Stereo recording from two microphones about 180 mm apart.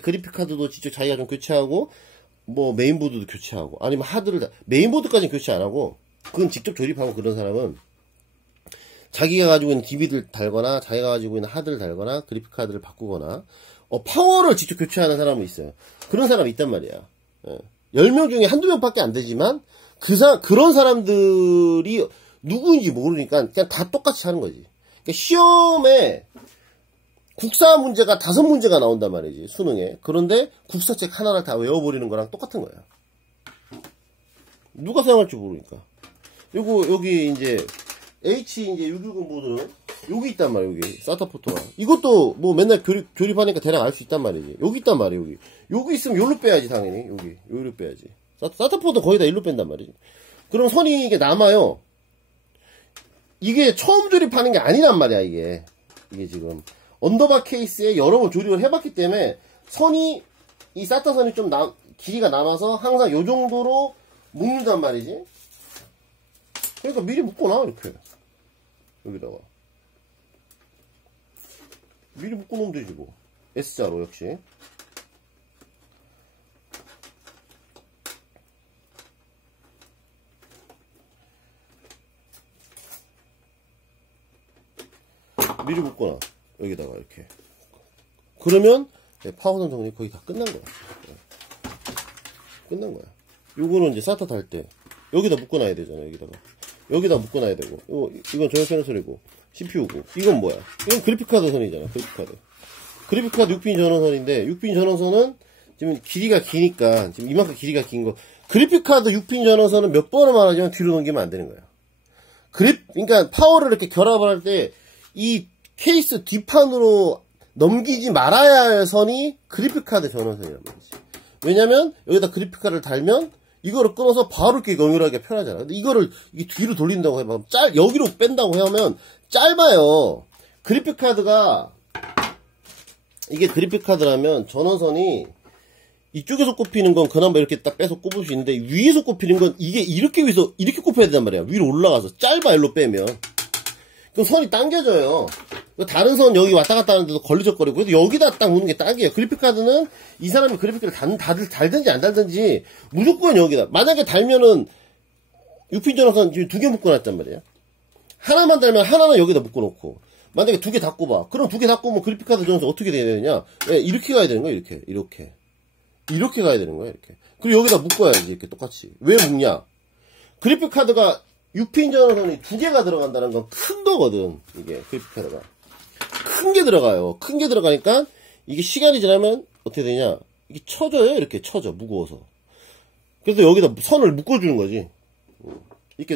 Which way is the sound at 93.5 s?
45° right (ahead or behind).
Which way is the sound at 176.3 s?
40° right (ahead or behind).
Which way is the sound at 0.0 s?
50° right (ahead or behind).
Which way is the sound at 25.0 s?
35° right (ahead or behind).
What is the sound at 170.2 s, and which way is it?
Speech, 45° right (ahead or behind).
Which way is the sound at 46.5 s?
60° right (ahead or behind).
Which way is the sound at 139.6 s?
40° right (ahead or behind).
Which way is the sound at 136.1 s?
40° right (ahead or behind).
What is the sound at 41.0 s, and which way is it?
Speech, 35° right (ahead or behind).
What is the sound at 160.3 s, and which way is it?
Speech, 50° right (ahead or behind).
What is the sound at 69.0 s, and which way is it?
Speech, 55° right (ahead or behind).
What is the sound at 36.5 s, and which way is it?
Speech, 55° right (ahead or behind).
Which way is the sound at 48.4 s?
35° right (ahead or behind).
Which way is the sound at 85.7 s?
55° right (ahead or behind).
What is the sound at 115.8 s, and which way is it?
Speech, 30° right (ahead or behind).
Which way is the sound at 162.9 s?
35° right (ahead or behind).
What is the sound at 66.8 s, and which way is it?
Speech, 65° right (ahead or behind).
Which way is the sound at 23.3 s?
20° right (ahead or behind).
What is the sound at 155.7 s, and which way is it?
Speech, 40° right (ahead or behind).